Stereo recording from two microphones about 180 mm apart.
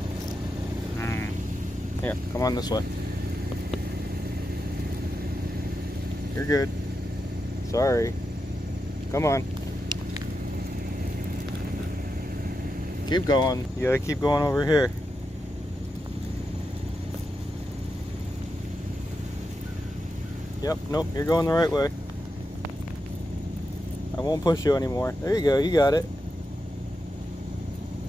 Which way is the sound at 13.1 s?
20° left (ahead or behind).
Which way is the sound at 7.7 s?
15° left (ahead or behind).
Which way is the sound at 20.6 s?
20° left (ahead or behind).